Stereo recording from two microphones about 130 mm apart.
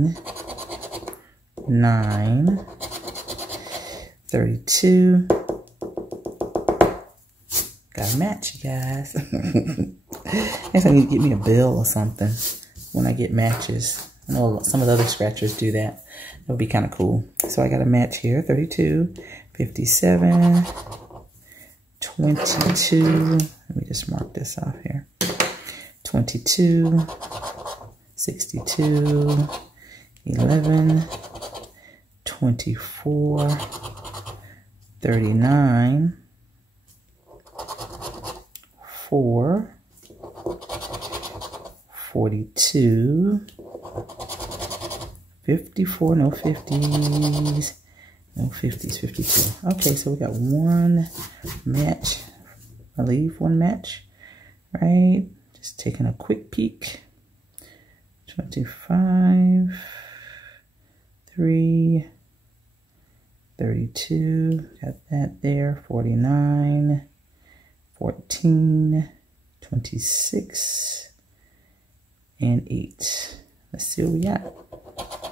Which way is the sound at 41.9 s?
30° right (ahead or behind).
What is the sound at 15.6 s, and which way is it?
Speech, 15° right (ahead or behind).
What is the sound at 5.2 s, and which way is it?
Music, 15° right (ahead or behind).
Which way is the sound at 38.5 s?
30° right (ahead or behind).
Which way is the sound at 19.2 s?
20° right (ahead or behind).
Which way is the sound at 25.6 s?
25° right (ahead or behind).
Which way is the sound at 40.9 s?
30° right (ahead or behind).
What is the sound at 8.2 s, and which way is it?
Speech, 20° right (ahead or behind).